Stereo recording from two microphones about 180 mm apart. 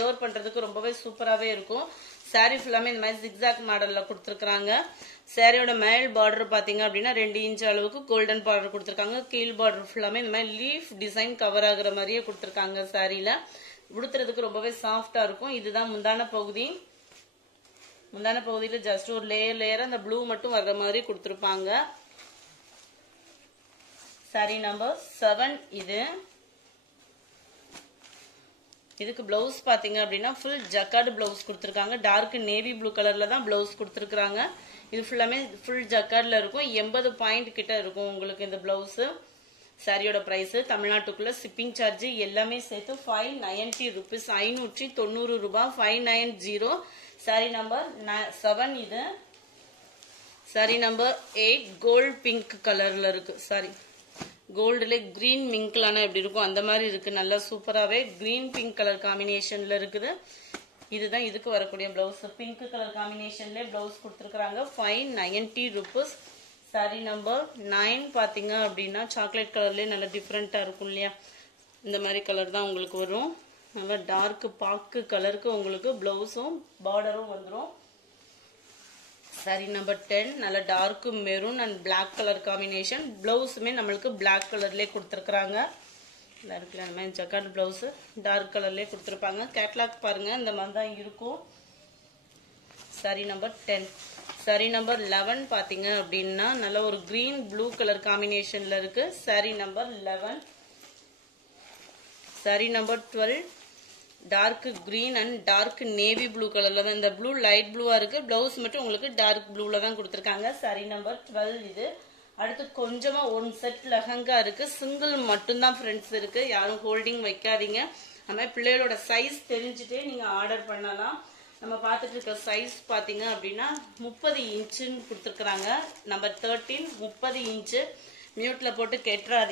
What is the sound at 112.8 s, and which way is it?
A woman's voice, 60° left (ahead or behind).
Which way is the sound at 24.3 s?
60° left (ahead or behind).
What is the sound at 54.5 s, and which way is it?
Speech, 60° left (ahead or behind).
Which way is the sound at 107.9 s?
55° left (ahead or behind).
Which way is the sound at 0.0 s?
60° left (ahead or behind).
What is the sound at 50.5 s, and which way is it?
Speech, 60° left (ahead or behind).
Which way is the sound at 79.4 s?
60° left (ahead or behind).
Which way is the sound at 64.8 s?
60° left (ahead or behind).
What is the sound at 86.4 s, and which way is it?
A woman's voice, 60° left (ahead or behind).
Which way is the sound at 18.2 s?
65° left (ahead or behind).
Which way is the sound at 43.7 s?
55° left (ahead or behind).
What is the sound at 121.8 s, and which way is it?
A woman's voice, 60° left (ahead or behind).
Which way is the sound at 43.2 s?
55° left (ahead or behind).